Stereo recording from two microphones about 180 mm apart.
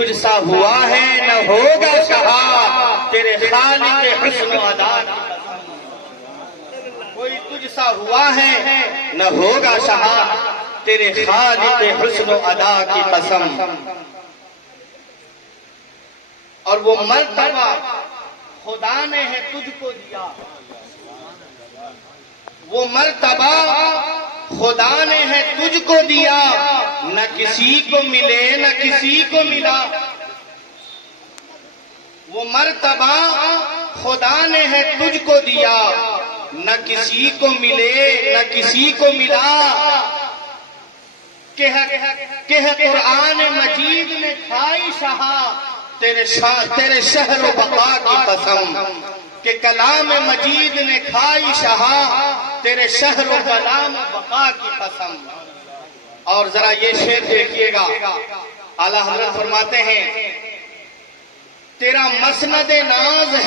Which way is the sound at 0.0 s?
70° left (ahead or behind).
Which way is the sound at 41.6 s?
65° left (ahead or behind).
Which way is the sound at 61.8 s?
65° left (ahead or behind).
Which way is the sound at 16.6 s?
65° left (ahead or behind).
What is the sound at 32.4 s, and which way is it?
A man's voice, 65° left (ahead or behind).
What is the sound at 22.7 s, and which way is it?
A man's voice, 65° left (ahead or behind).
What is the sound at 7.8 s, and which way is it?
A man's voice, 65° left (ahead or behind).